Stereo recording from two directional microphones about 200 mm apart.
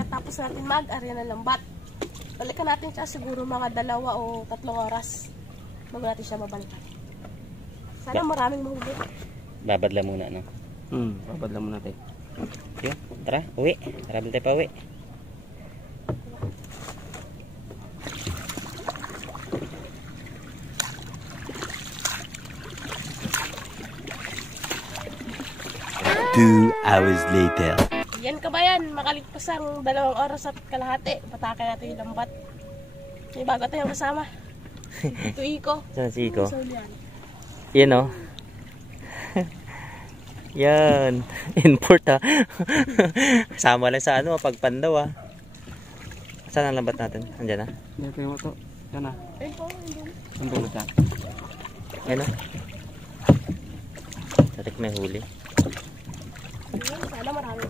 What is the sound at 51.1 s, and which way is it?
Rowboat, 30° left (ahead or behind).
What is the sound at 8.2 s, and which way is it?
A woman's voice, 15° left (ahead or behind).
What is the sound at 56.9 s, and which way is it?
Speech, centre (ahead or behind).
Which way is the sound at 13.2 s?
40° right (ahead or behind).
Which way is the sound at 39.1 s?
5° right (ahead or behind).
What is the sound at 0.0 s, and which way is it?
A woman's voice, 15° left (ahead or behind).